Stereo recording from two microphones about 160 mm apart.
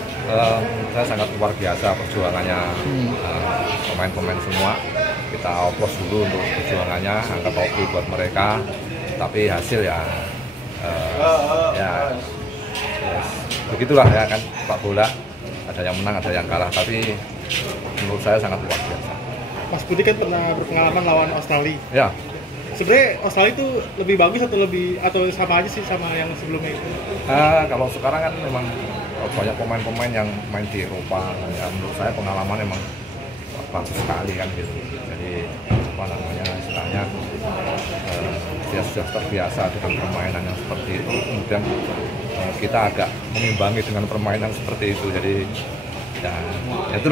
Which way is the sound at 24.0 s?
65° left (ahead or behind).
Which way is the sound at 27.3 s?
10° left (ahead or behind).